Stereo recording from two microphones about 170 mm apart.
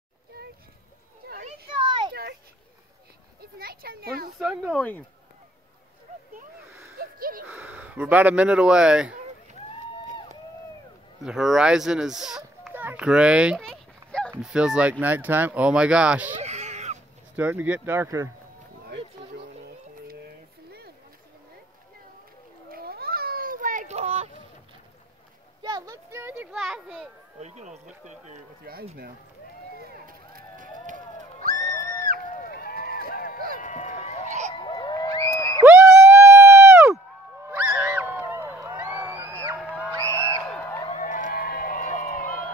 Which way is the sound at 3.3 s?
60° right (ahead or behind).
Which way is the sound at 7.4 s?
10° right (ahead or behind).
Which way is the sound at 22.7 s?
60° right (ahead or behind).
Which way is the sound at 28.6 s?
65° right (ahead or behind).